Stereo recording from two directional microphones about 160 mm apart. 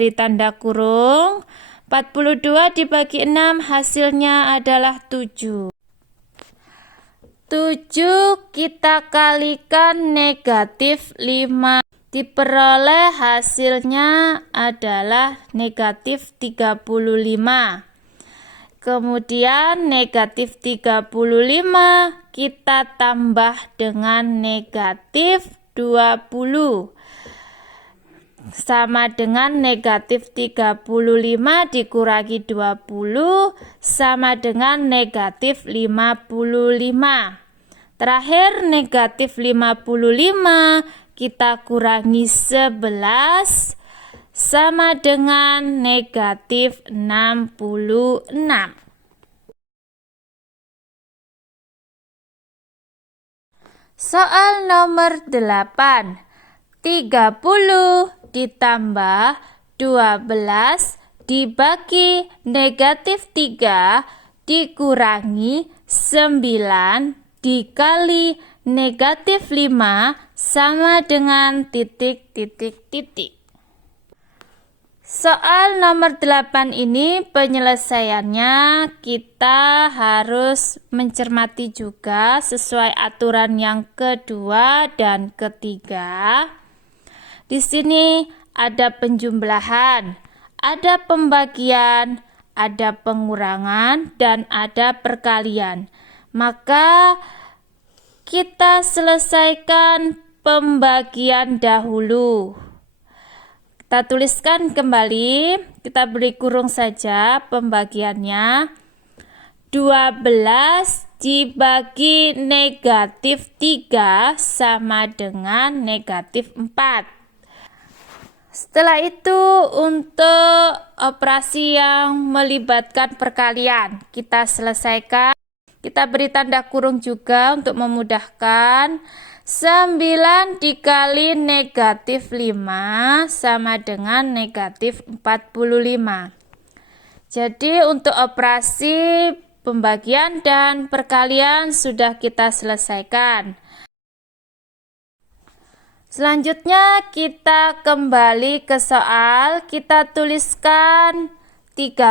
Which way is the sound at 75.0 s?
20° right (ahead or behind).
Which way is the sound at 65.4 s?
30° right (ahead or behind).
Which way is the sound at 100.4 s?
35° right (ahead or behind).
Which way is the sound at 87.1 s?
40° right (ahead or behind).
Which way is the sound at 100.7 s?
35° right (ahead or behind).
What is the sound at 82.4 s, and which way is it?
Speech, 40° right (ahead or behind).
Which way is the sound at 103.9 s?
30° right (ahead or behind).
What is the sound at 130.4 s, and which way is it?
A woman's voice, 25° right (ahead or behind).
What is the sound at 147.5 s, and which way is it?
A woman's voice, 25° right (ahead or behind).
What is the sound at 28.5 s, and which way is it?
A woman's voice, 25° right (ahead or behind).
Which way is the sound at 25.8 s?
45° right (ahead or behind).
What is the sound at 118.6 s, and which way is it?
A woman's voice, 20° right (ahead or behind).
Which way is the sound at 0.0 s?
40° right (ahead or behind).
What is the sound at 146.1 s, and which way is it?
A woman's voice, 20° right (ahead or behind).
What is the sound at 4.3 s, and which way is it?
Music, 45° right (ahead or behind).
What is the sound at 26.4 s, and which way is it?
A woman's voice, 30° right (ahead or behind).